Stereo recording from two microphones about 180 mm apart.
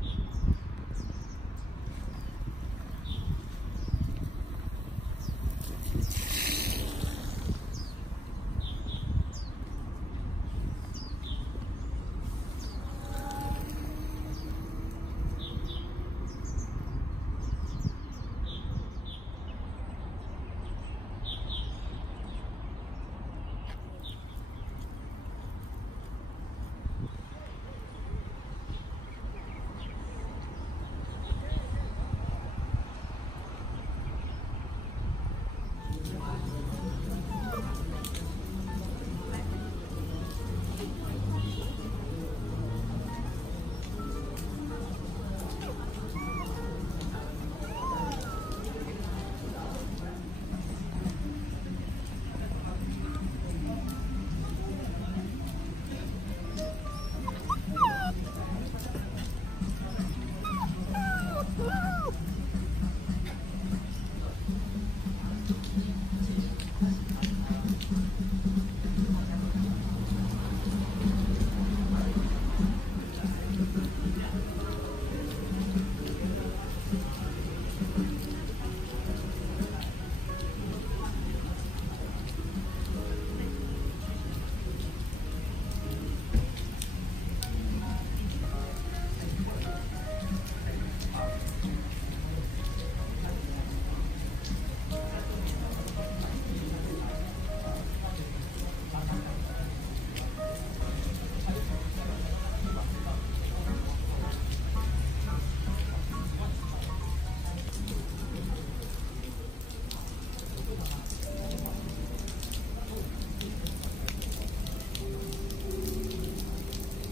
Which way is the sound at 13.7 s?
60° right (ahead or behind).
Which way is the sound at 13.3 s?
40° right (ahead or behind).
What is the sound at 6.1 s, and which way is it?
Boat, 55° right (ahead or behind).